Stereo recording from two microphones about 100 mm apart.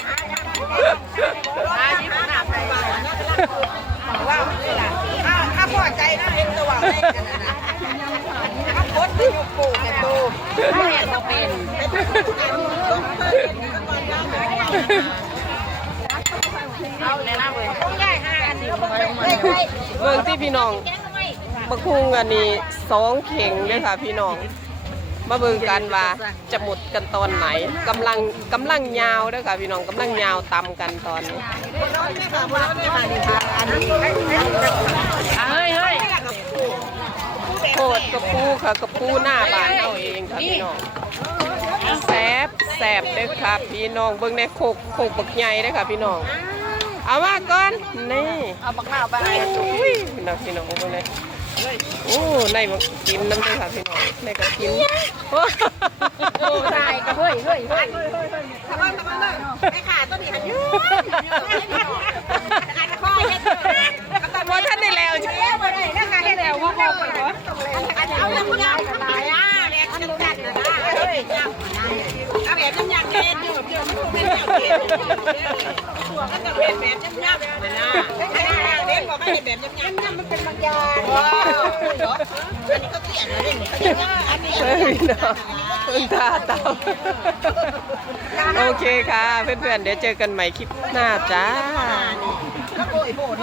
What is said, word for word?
ว้าวนี่ล่ะอ้าวถ้าพอใจนะเห็นตัวแม่กันนะถ้าโคตรที่อยู่ปูแม่โตไม่เห็นต้องเป็นเอาเลยนะเว้ยต้องใหญ่ห้าอันนี้เบิ่งที่พี่น้องบักฮุงอันนี้สองเข่งเลยค่ะพี่น้องมาเบิ่งกันว่าจะหมดกันตอนไหนกำลังกำลังยาวด้วยค่ะพี่น้องกำลังยาวตำกันตอนนี้เฮ้ยเฮ้ยโคตรกระปูค่ะกระปูหน้าบ้านเอาเองค่ะพี่น้องแซ่บแซ่บด้วยค่ะพี่น้องเบิ่งในโคกโคกบักใหญ่ด้วยค่ะพี่น้องเอามาก่อนนี่เอาบักหน้าไปอุ้ยพี่น้องพี่น้องเบิ่งเลยโอ้ในบักกินน้ำเลยค่ะพี่น้องในกระกินโอ้ตายกระเฮ้ยเฮ้ยเฮ้ยทำไมทำไมเลยไอ้ขาตัวนี้หันยืดอันข้อเห็ดว่าท่านได้แล้วใช่ไหมว่าได้ท่านได้แล้วว่าบอกไปเหรออันเอาแล้วคุณยายตายอ่ะเด็กจังจังนะเฮ้ยเอาแบบน้ำยางเย็นอยู่แบบเดียวไม่เป็นแบบเย็นตัวก็จะเป็นแบบน้ำยางเลยนะไอ้เด็กบอกให้แบบน้ำยางมันเป็นบางอย่างอันนี้ก็เปลี่ยนแล้วนี่อันนี้อันนี้ตาเต่าโอเคค่ะเพื่อนๆเดี๋ยวเจอกันใหม่คลิปหน้าจ้า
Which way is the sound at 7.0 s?
Centre (ahead or behind).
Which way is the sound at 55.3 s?
Centre (ahead or behind).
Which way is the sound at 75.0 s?
Centre (ahead or behind).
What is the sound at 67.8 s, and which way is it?
Speech, 35° left (ahead or behind).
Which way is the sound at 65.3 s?
30° left (ahead or behind).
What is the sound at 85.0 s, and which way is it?
Speech, 15° left (ahead or behind).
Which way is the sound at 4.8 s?
25° left (ahead or behind).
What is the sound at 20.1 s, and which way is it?
Speech, centre (ahead or behind).